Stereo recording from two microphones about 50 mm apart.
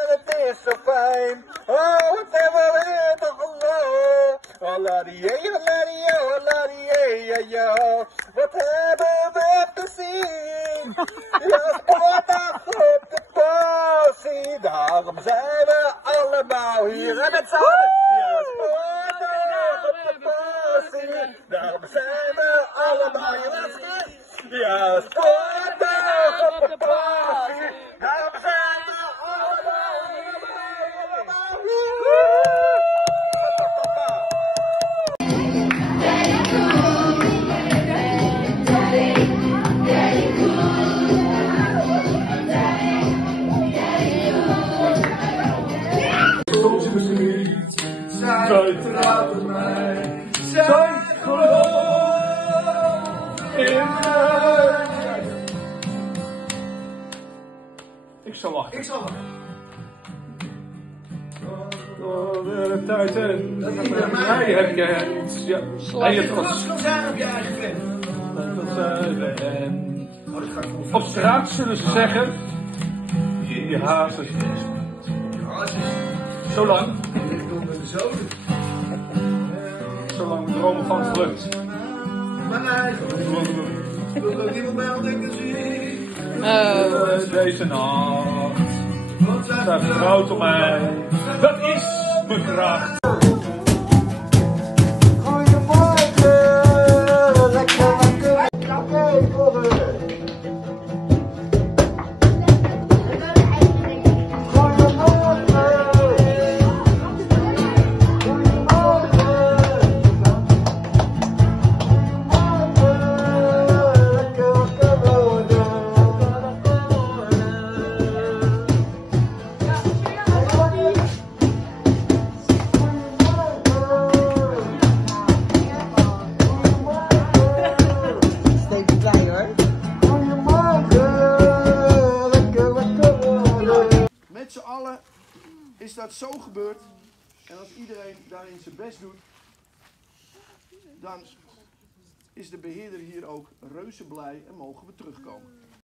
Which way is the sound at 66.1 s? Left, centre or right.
Right.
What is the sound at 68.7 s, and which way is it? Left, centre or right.
A man's voice, right.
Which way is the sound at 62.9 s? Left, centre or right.
Right.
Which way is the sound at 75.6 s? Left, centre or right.
Right.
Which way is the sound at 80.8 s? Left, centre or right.
Left.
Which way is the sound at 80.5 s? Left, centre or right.
Centre.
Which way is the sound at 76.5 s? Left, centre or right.
Right.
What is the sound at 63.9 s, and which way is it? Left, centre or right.
A man's voice, right.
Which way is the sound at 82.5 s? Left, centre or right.
Right.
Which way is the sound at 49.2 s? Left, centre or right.
Right.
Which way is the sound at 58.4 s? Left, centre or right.
Right.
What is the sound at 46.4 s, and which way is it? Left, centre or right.
Music, right.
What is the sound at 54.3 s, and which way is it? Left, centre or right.
Singing, left.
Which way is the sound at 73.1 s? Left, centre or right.
Right.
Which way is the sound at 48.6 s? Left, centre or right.
Right.